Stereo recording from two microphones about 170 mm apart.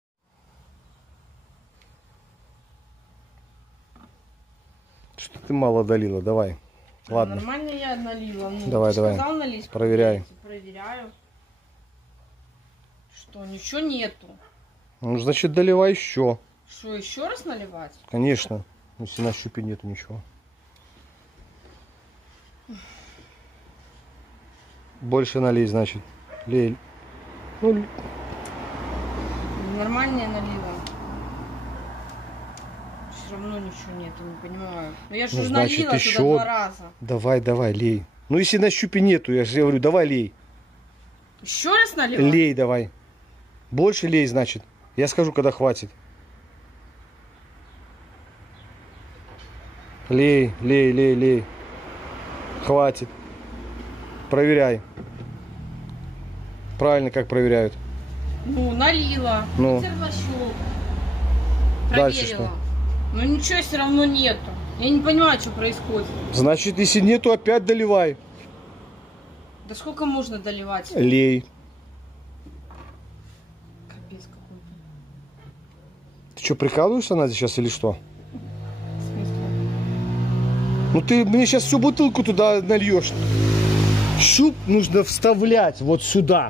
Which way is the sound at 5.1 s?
10° left (ahead or behind).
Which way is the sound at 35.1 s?
20° left (ahead or behind).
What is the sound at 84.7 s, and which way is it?
Speech, 55° left (ahead or behind).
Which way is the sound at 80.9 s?
20° left (ahead or behind).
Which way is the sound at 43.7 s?
25° left (ahead or behind).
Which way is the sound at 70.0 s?
30° left (ahead or behind).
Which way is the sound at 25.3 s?
10° left (ahead or behind).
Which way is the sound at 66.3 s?
15° left (ahead or behind).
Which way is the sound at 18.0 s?
15° left (ahead or behind).